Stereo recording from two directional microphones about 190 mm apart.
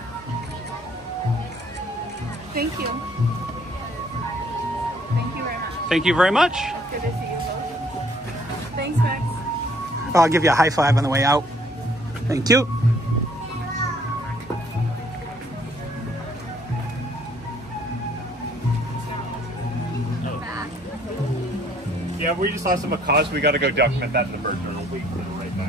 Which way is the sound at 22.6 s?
50° right (ahead or behind).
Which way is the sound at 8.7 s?
55° right (ahead or behind).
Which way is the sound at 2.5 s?
55° right (ahead or behind).